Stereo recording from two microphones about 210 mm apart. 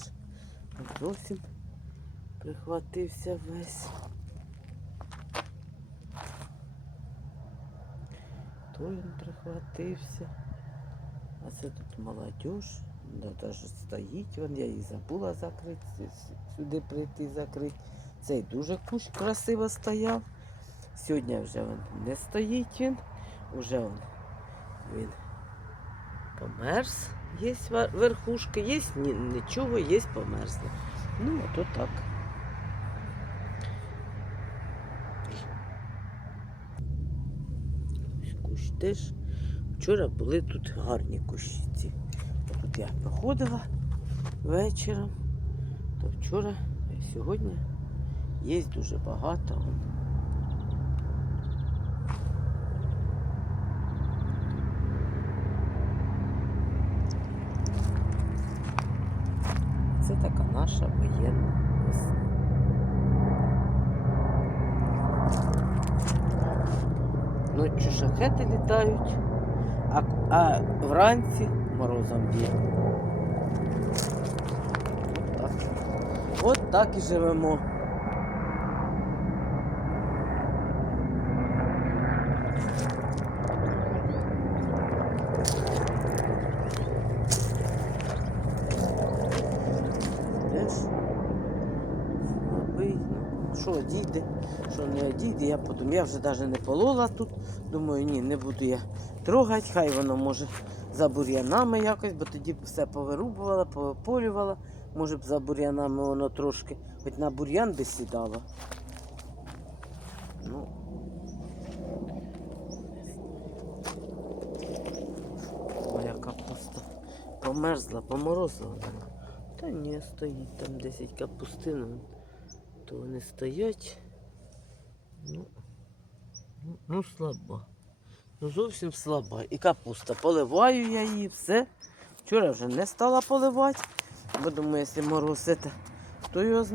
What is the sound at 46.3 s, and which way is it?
Speech, 5° right (ahead or behind).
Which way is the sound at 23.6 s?
10° right (ahead or behind).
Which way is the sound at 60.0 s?
10° right (ahead or behind).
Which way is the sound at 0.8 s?
10° left (ahead or behind).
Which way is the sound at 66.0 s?
10° left (ahead or behind).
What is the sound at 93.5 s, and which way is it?
Speech, 15° right (ahead or behind).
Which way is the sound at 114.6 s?
35° left (ahead or behind).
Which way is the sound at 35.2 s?
Centre (ahead or behind).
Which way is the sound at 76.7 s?
20° right (ahead or behind).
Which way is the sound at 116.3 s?
25° left (ahead or behind).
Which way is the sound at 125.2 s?
15° right (ahead or behind).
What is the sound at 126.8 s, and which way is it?
Speech, 5° left (ahead or behind).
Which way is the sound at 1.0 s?
10° right (ahead or behind).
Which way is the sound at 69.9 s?
10° right (ahead or behind).